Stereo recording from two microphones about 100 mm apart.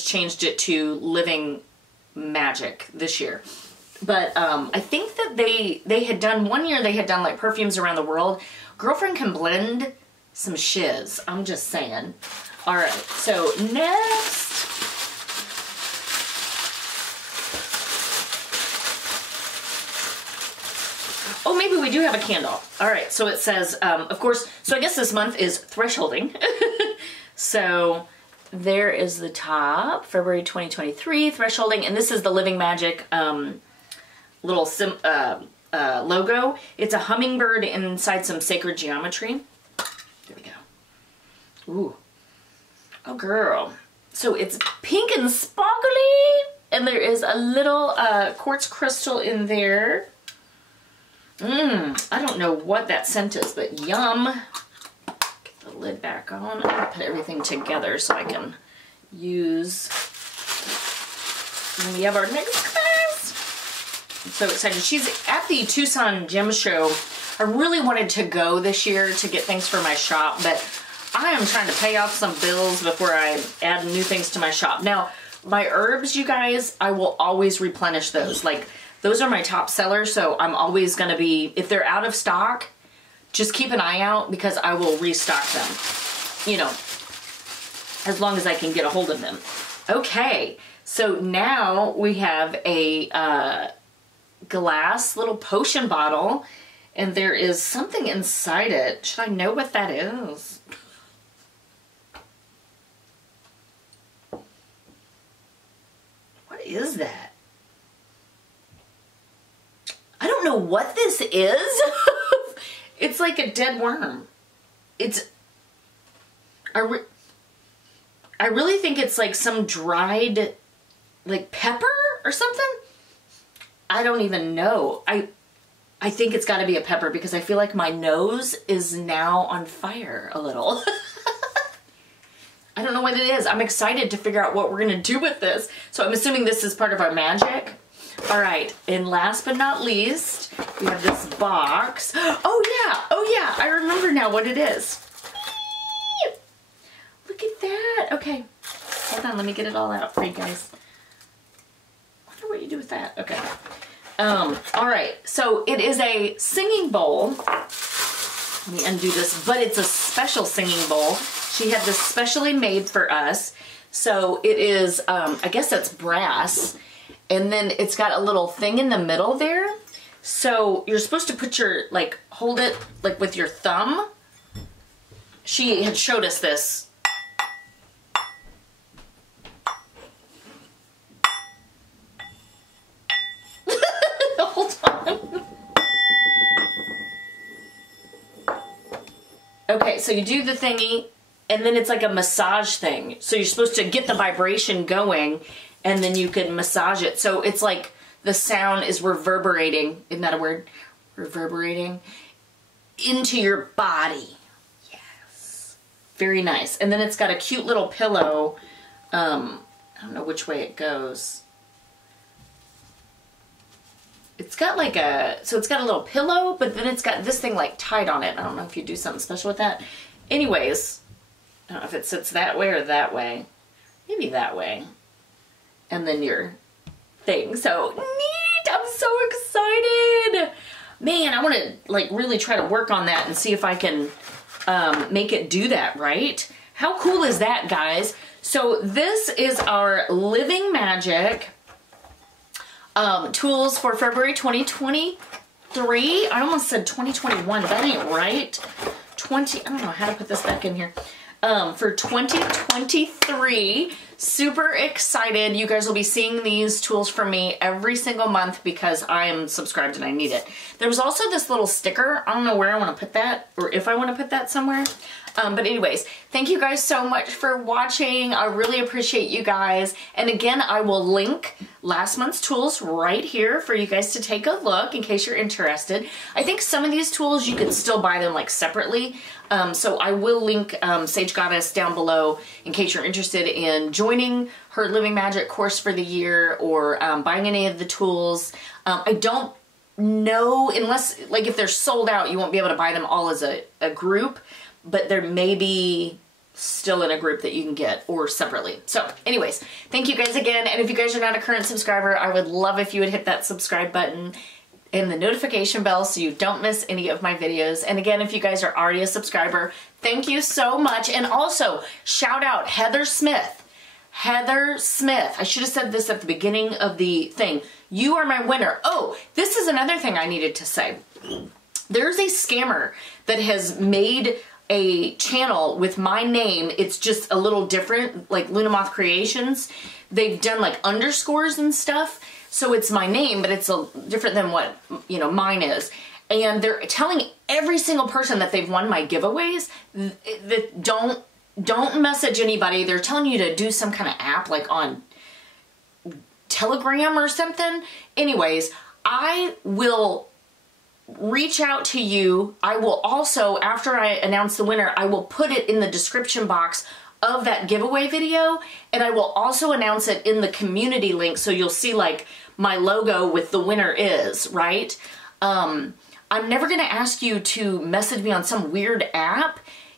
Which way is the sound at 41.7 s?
5° left (ahead or behind).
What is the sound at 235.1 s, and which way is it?
Speech, 5° right (ahead or behind).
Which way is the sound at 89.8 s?
Centre (ahead or behind).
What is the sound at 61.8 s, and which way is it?
Speech, centre (ahead or behind).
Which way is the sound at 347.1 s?
5° right (ahead or behind).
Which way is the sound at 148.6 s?
20° right (ahead or behind).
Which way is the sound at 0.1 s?
Centre (ahead or behind).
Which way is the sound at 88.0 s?
Centre (ahead or behind).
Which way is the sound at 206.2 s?
5° right (ahead or behind).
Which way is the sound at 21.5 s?
Centre (ahead or behind).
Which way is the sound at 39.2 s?
Centre (ahead or behind).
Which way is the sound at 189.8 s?
5° right (ahead or behind).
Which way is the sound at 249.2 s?
5° right (ahead or behind).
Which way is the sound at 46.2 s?
10° right (ahead or behind).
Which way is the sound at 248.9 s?
15° right (ahead or behind).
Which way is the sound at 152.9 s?
5° right (ahead or behind).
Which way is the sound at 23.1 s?
Centre (ahead or behind).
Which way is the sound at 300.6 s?
Centre (ahead or behind).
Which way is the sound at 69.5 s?
Centre (ahead or behind).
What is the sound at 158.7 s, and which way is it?
Speech, centre (ahead or behind).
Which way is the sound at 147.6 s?
5° right (ahead or behind).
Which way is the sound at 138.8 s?
Centre (ahead or behind).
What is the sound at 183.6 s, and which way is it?
Laughter, centre (ahead or behind).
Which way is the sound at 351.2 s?
5° right (ahead or behind).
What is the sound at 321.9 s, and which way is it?
Speech, 5° right (ahead or behind).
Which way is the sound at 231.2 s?
Centre (ahead or behind).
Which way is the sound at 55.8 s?
5° right (ahead or behind).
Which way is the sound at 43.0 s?
5° right (ahead or behind).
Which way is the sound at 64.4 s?
Centre (ahead or behind).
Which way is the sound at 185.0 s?
10° right (ahead or behind).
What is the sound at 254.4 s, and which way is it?
Speech, centre (ahead or behind).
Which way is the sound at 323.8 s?
5° right (ahead or behind).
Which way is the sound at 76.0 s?
Centre (ahead or behind).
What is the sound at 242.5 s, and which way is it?
Speech, centre (ahead or behind).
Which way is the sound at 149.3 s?
5° right (ahead or behind).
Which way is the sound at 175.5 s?
5° right (ahead or behind).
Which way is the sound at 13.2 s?
5° right (ahead or behind).